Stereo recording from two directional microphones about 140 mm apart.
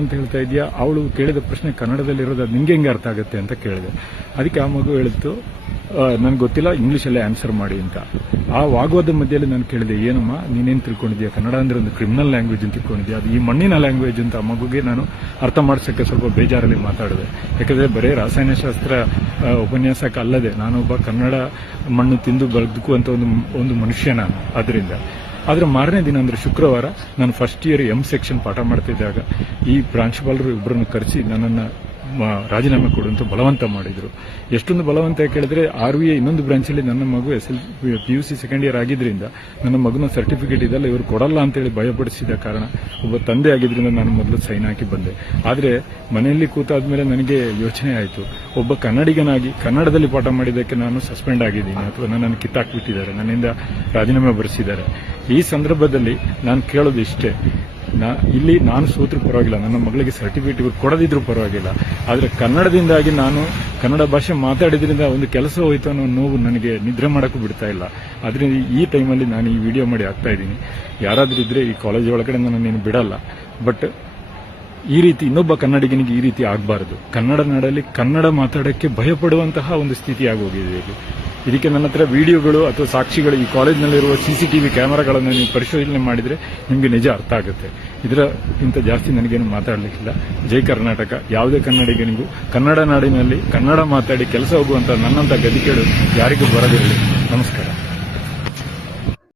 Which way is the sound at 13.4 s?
Centre (ahead or behind).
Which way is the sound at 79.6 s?
Centre (ahead or behind).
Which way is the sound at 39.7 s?
Centre (ahead or behind).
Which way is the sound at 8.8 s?
Centre (ahead or behind).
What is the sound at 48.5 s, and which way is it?
Speech, centre (ahead or behind).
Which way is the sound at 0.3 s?
Centre (ahead or behind).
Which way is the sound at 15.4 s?
5° right (ahead or behind).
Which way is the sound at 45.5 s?
Centre (ahead or behind).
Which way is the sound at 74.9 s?
Centre (ahead or behind).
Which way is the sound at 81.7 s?
Centre (ahead or behind).